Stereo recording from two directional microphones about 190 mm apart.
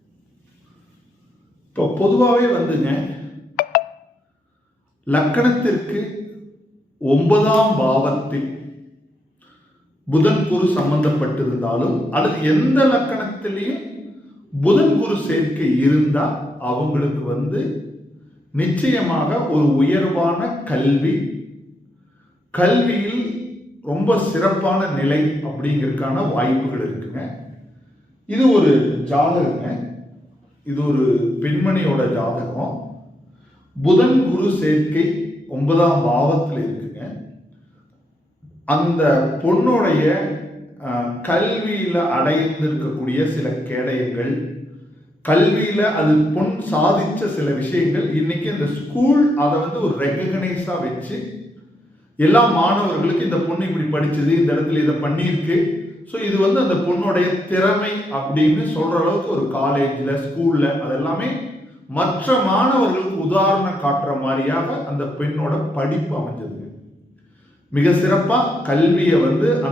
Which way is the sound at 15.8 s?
10° left (ahead or behind).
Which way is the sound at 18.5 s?
10° left (ahead or behind).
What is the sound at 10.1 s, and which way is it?
A man's voice, 10° left (ahead or behind).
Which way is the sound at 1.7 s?
10° left (ahead or behind).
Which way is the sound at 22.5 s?
10° left (ahead or behind).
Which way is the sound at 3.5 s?
50° left (ahead or behind).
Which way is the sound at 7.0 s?
5° left (ahead or behind).